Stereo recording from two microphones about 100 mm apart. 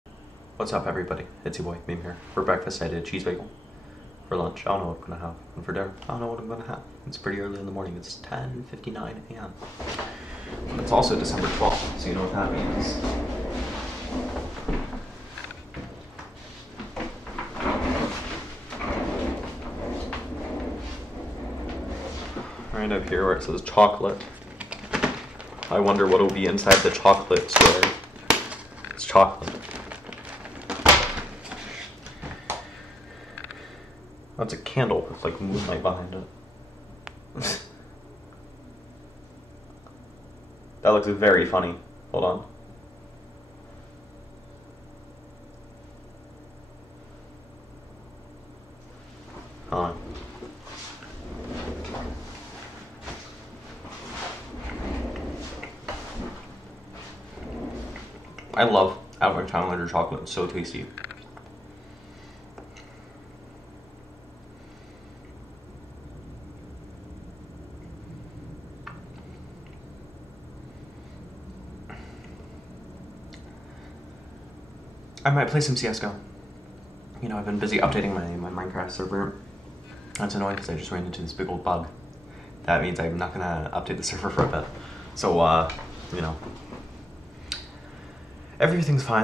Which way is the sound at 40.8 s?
25° left (ahead or behind).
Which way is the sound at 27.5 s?
10° right (ahead or behind).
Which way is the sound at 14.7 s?
10° left (ahead or behind).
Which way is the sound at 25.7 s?
5° right (ahead or behind).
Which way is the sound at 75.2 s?
Centre (ahead or behind).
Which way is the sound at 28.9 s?
5° left (ahead or behind).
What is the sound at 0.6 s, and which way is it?
Speech, centre (ahead or behind).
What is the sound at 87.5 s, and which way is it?
Tick-tock, 5° right (ahead or behind).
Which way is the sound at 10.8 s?
5° right (ahead or behind).